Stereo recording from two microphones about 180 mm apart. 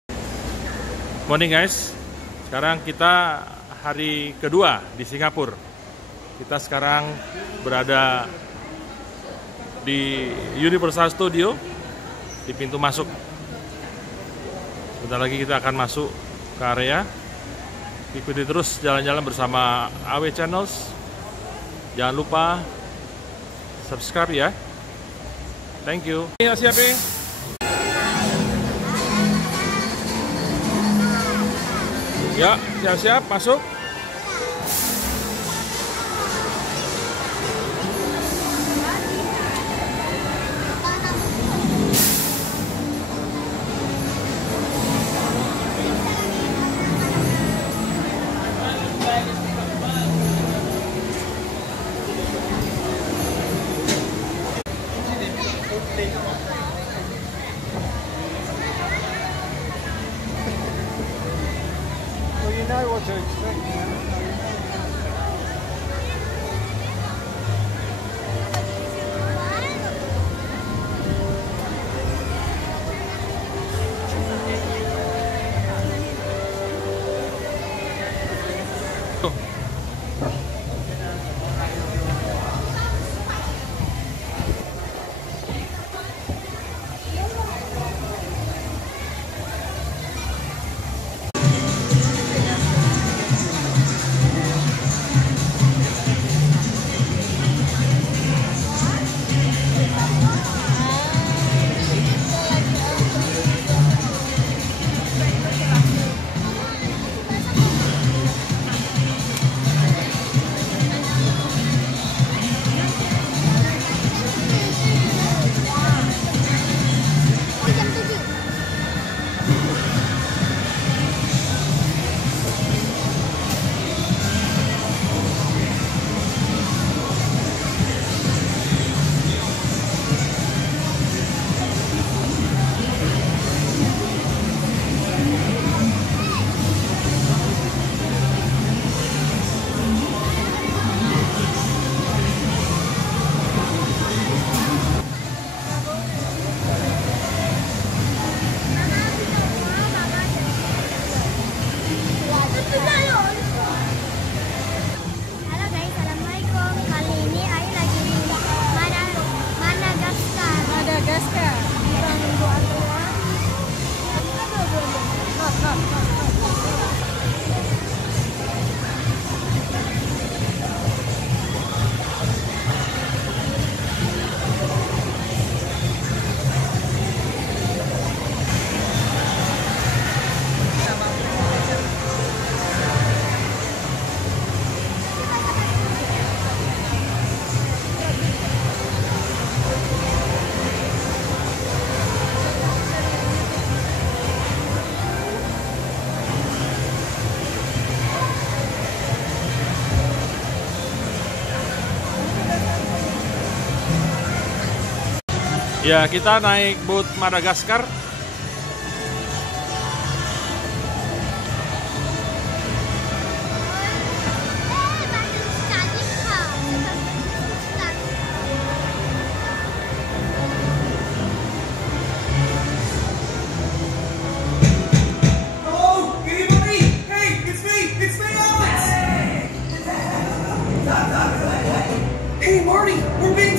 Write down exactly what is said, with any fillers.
Morning guys, sekarang kita hari kedua di Singapura. Kita sekarang berada di Universal Studio di pintu masuk. Bentar lagi kita akan masuk ke area. Ikuti terus jalan-jalan bersama A W Channels. Jangan lupa subscribe ya. Thank you. Ya siapa? Ya, siap-siap masuk. Know what to expect. Ya, kita naik boat Madagaskar. Hey Marty, we're being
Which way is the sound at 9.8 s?
5° left (ahead or behind).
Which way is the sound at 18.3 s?
5° left (ahead or behind).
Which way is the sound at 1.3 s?
5° left (ahead or behind).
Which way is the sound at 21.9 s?
5° left (ahead or behind).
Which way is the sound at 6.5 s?
20° left (ahead or behind).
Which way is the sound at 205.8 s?
5° left (ahead or behind).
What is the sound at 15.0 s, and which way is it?
A man's voice, 5° left (ahead or behind).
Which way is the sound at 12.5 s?
5° left (ahead or behind).